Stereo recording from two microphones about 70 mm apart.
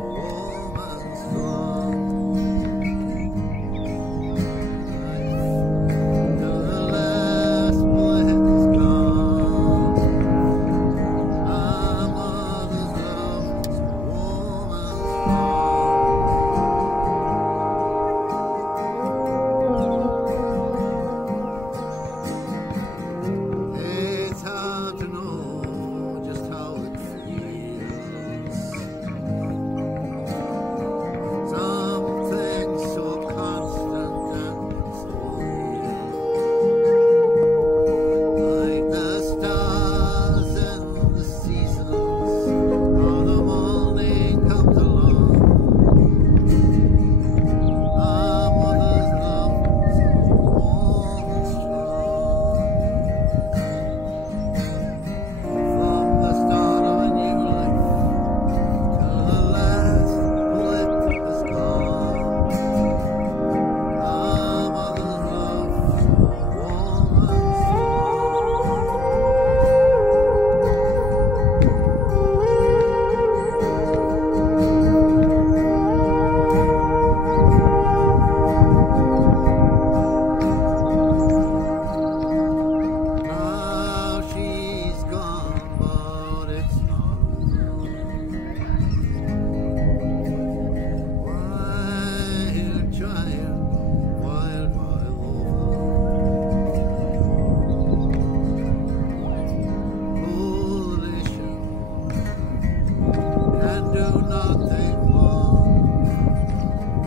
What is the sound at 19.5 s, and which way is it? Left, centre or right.
Music, centre.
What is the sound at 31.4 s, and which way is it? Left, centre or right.
Music, right.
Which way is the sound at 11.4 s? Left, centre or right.
Right.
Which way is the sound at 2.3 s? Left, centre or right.
Right.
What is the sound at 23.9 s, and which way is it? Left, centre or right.
Music, right.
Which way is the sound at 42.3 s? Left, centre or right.
Right.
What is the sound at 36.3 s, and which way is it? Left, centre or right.
Music, right.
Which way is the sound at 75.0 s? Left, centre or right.
Centre.